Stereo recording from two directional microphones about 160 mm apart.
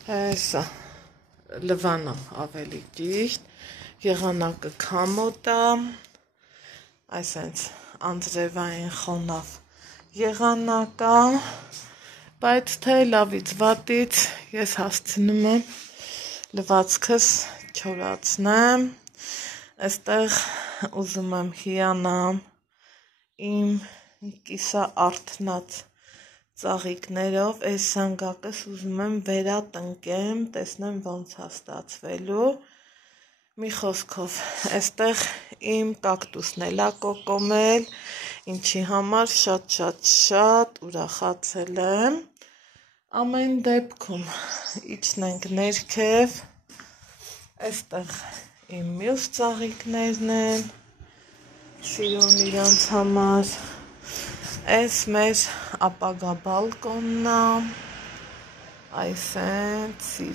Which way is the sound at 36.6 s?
10° right (ahead or behind).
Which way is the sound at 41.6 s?
45° right (ahead or behind).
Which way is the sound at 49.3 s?
20° right (ahead or behind).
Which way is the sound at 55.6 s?
35° right (ahead or behind).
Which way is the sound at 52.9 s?
Centre (ahead or behind).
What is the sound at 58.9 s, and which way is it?
Speech, 20° right (ahead or behind).